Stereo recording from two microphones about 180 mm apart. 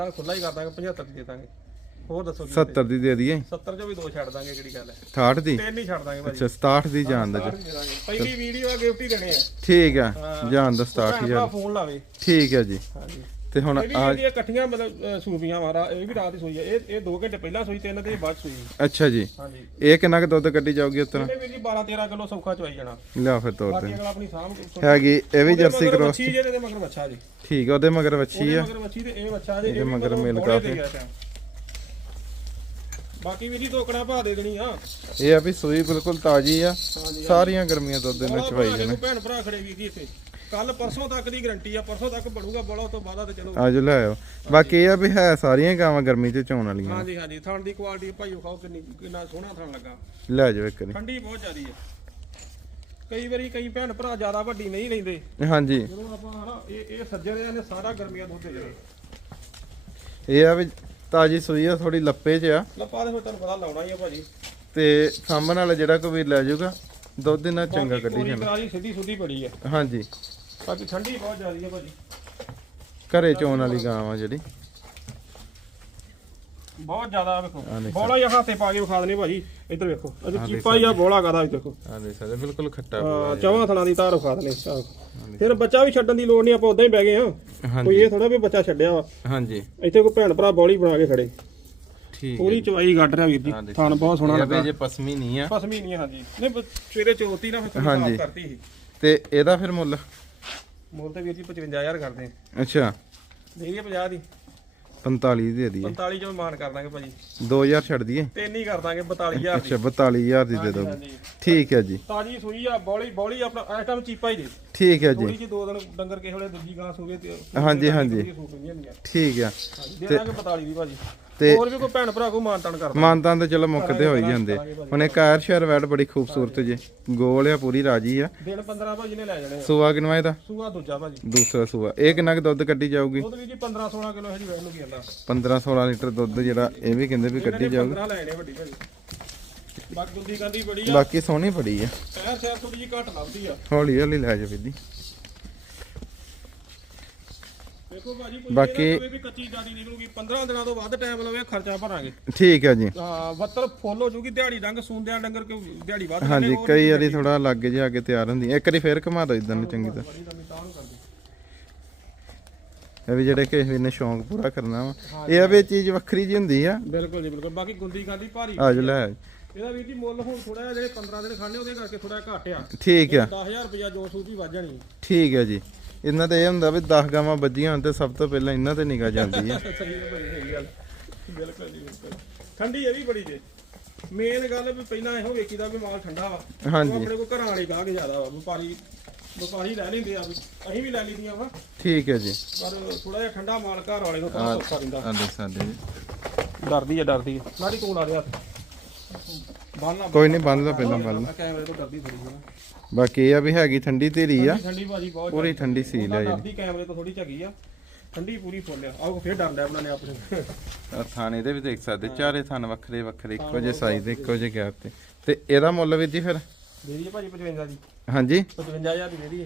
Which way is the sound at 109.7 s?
10° right (ahead or behind).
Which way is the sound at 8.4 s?
55° right (ahead or behind).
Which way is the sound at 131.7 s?
5° right (ahead or behind).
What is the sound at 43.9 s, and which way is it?
Speech, 10° right (ahead or behind).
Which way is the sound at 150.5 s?
75° right (ahead or behind).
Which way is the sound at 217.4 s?
Centre (ahead or behind).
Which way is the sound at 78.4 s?
35° right (ahead or behind).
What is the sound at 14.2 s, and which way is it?
A man's voice, 75° right (ahead or behind).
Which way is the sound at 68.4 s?
50° left (ahead or behind).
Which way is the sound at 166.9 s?
55° left (ahead or behind).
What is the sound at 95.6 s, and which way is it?
Speech, 45° right (ahead or behind).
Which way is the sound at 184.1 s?
60° left (ahead or behind).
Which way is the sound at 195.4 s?
Centre (ahead or behind).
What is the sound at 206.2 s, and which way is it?
Speech, 50° left (ahead or behind).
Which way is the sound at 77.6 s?
Centre (ahead or behind).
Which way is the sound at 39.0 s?
40° right (ahead or behind).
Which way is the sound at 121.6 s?
Centre (ahead or behind).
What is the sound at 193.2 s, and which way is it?
Speech, 55° left (ahead or behind).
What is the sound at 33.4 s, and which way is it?
Speech, 35° right (ahead or behind).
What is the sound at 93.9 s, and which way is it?
Speech, 30° right (ahead or behind).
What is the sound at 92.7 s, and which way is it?
Speech, 60° right (ahead or behind).